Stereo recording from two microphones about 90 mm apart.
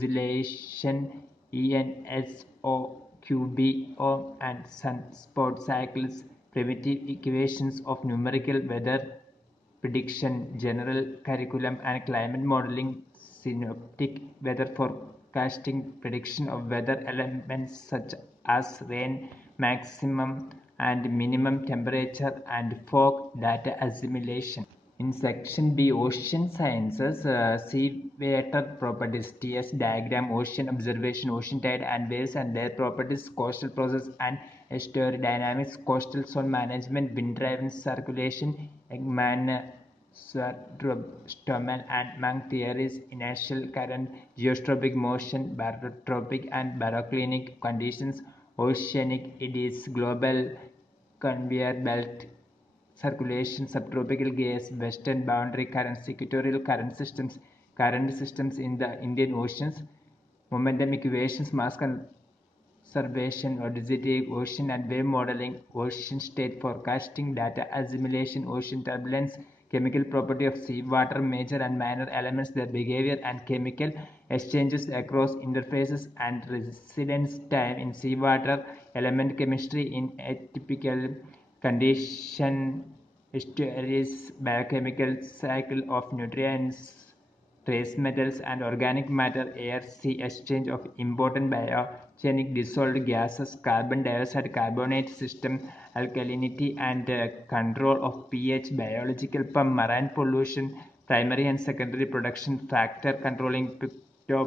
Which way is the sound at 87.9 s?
20° left (ahead or behind).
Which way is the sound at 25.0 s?
30° left (ahead or behind).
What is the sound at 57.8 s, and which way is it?
A man's voice, 30° left (ahead or behind).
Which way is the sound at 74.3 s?
10° left (ahead or behind).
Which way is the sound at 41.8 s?
30° left (ahead or behind).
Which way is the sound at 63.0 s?
25° left (ahead or behind).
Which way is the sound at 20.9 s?
25° left (ahead or behind).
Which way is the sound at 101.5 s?
10° left (ahead or behind).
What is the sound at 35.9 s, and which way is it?
A man's voice, 20° left (ahead or behind).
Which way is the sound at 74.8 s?
30° left (ahead or behind).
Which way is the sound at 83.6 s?
20° left (ahead or behind).